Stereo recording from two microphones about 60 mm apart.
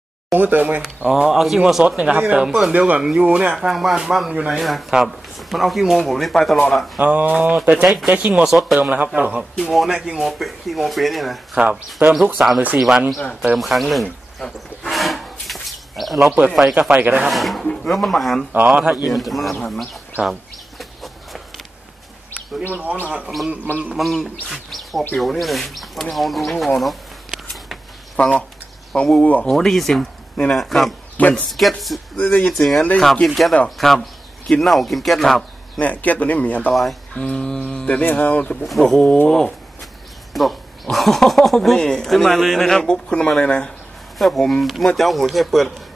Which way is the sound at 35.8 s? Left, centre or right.
Left.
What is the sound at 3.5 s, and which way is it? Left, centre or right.
Speech, centre.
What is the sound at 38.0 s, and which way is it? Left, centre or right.
Speech, left.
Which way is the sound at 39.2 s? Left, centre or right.
Centre.